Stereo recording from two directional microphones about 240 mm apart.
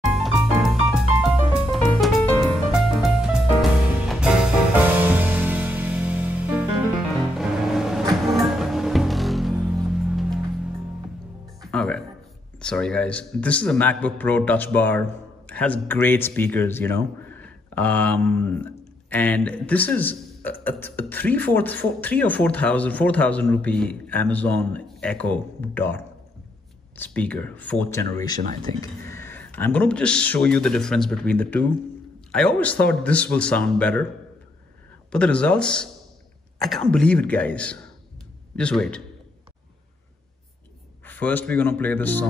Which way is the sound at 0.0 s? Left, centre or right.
Centre.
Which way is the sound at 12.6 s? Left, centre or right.
Centre.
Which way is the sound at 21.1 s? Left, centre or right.
Centre.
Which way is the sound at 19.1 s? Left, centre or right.
Centre.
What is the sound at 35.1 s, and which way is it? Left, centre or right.
A man's voice, centre.